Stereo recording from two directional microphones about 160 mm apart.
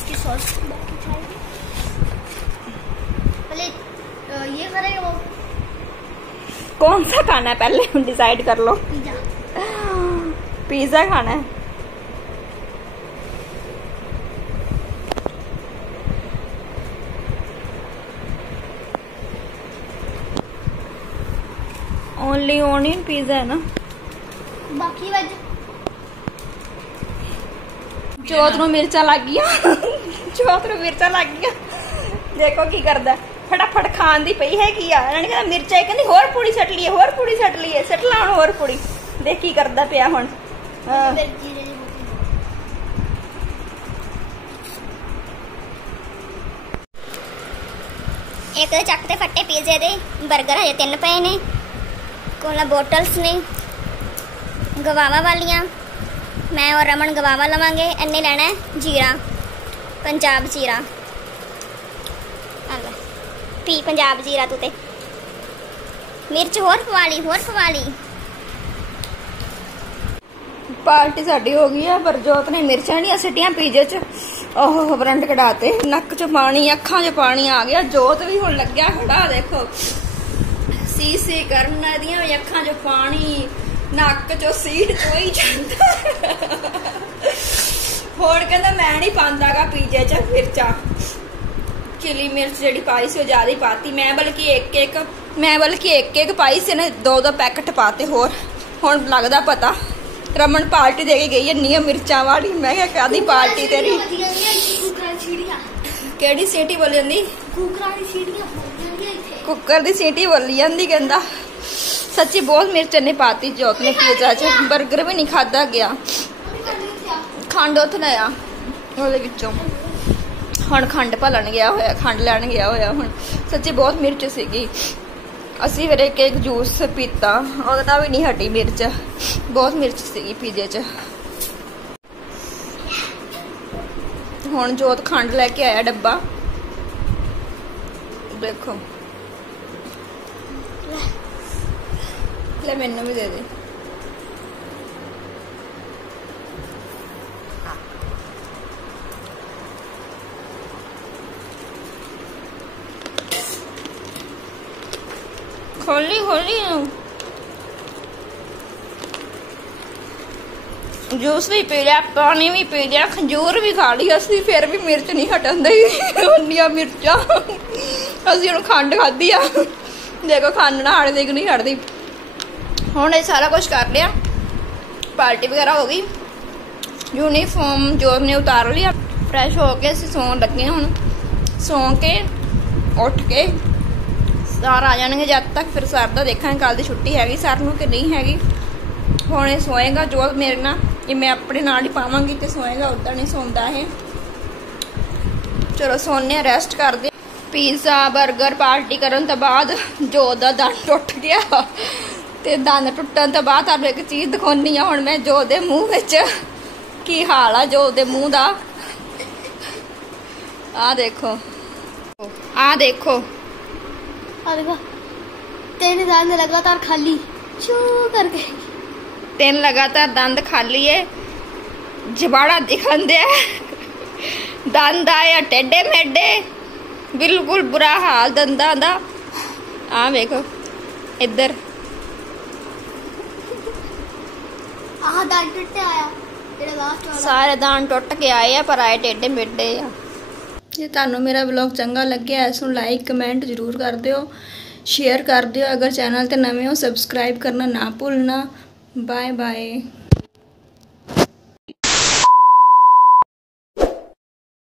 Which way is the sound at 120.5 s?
5° right (ahead or behind).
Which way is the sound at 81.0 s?
50° right (ahead or behind).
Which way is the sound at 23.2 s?
10° left (ahead or behind).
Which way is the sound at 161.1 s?
5° left (ahead or behind).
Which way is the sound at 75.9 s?
5° left (ahead or behind).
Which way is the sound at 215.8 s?
35° left (ahead or behind).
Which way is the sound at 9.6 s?
10° left (ahead or behind).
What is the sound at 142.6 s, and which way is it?
A woman's voice, 30° right (ahead or behind).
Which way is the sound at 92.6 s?
45° right (ahead or behind).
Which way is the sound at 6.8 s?
10° left (ahead or behind).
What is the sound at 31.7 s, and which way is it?
Speech, 20° right (ahead or behind).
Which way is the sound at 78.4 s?
30° right (ahead or behind).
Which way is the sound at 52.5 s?
5° right (ahead or behind).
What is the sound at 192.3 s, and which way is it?
A woman's voice, 20° right (ahead or behind).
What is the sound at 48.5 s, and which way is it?
A child's voice, centre (ahead or behind).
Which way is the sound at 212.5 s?
5° left (ahead or behind).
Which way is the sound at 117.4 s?
10° right (ahead or behind).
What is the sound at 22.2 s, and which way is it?
Speech, 10° left (ahead or behind).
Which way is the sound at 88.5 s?
45° right (ahead or behind).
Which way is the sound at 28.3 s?
Centre (ahead or behind).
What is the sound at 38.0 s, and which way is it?
A woman's voice, 10° right (ahead or behind).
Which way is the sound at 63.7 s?
5° right (ahead or behind).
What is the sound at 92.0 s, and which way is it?
A woman's voice, 45° right (ahead or behind).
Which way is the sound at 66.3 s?
5° right (ahead or behind).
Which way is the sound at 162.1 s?
5° left (ahead or behind).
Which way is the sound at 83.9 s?
45° right (ahead or behind).